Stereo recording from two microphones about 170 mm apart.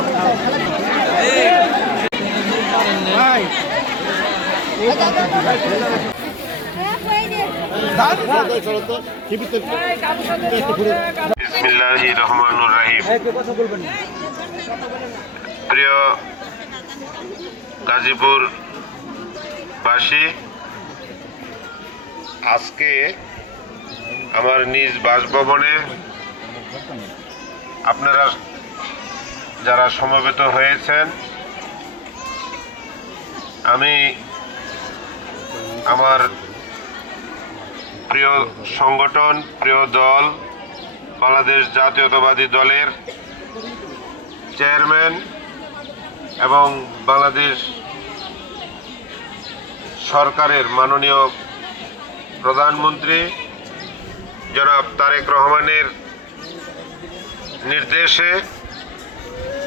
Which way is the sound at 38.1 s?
60° right (ahead or behind).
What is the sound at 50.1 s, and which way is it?
Speech, 20° right (ahead or behind).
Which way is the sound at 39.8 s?
50° right (ahead or behind).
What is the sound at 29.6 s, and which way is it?
Speech, 65° right (ahead or behind).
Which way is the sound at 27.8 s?
55° right (ahead or behind).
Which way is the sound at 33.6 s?
55° right (ahead or behind).